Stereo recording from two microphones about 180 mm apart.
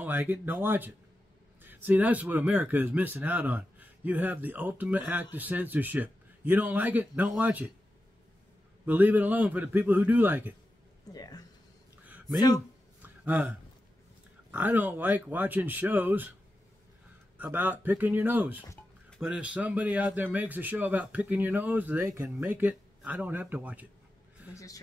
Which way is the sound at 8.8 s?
10° right (ahead or behind).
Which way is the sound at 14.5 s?
10° right (ahead or behind).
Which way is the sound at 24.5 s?
15° left (ahead or behind).